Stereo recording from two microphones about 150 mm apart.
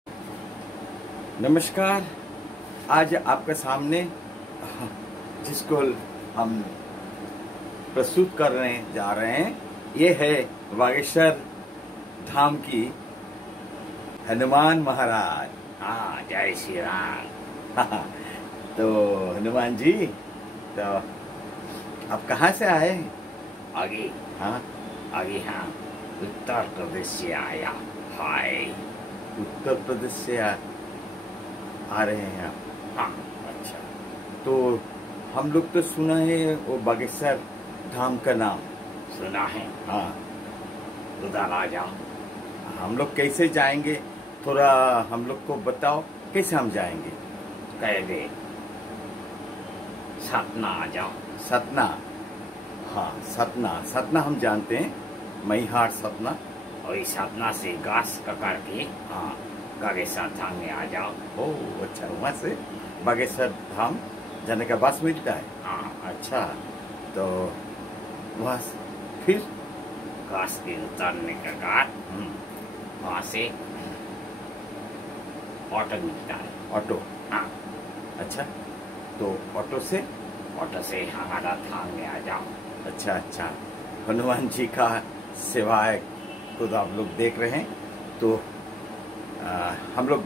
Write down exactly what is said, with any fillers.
नमस्कार। आज आपके सामने जिसको हम प्रस्तुत करने जा रहे हैं ये है बागेश्वर धाम की हनुमान महाराज। हाँ, जय श्री राम। तो हनुमान जी, तो आप कहाँ से आए? आगे हाँ आगे हाँ उत्तर प्रदेश से आया। हाय, उत्तर प्रदेश से आ, आ रहे हैं आप? हाँ। अच्छा, तो हम लोग तो सुना है वो बागेश्वर धाम का नाम सुना है। हाँ, उधर आ जाओ। हम लोग कैसे जाएंगे, थोड़ा हम लोग को बताओ, कैसे हम जाएंगे? कह दे सतना आ जाओ। सतना? हाँ, सतना सतना हम जानते हैं, मैहार सतना। और सतना से घास पकड़ के हाँ बागेश्वर धाम में आ जाओ। ओह अच्छा, वहाँ से बागेश्वर धाम जाने का बस मिलता है? हाँ। अच्छा, तो वहाँ फिर घास के उतारने का घाट, वहाँ से ऑटो मिलता है। ऑटो? हाँ। अच्छा, तो ऑटो से ऑटो से हमारा धाम में आ जाओ। अच्छा अच्छा, हनुमान जी का सेवा खुद आप लोग देख रहे हैं, तो आ, हम लोग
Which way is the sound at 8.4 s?
10° left (ahead or behind).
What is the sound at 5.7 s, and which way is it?
Speech, 10° left (ahead or behind).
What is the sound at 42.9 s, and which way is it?
Speech, 15° left (ahead or behind).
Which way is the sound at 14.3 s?
20° left (ahead or behind).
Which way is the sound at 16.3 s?
15° left (ahead or behind).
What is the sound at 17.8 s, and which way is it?
Speech, 15° left (ahead or behind).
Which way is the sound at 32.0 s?
10° left (ahead or behind).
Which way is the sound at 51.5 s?
10° left (ahead or behind).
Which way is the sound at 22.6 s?
10° left (ahead or behind).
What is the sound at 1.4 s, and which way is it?
Speech, 15° left (ahead or behind).